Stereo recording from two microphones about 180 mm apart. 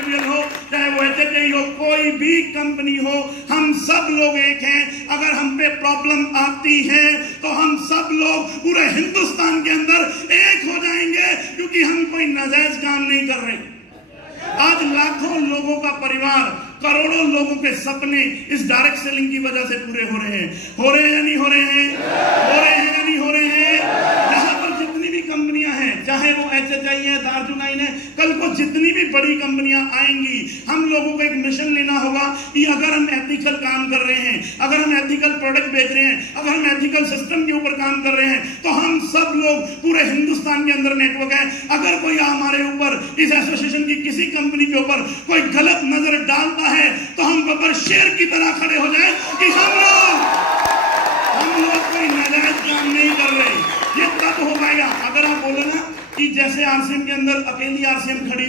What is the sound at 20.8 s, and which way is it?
A man's voice, 60° left (ahead or behind).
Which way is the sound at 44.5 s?
60° left (ahead or behind).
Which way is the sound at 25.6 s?
60° left (ahead or behind).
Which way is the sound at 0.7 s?
55° left (ahead or behind).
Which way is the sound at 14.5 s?
65° left (ahead or behind).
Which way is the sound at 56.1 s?
60° left (ahead or behind).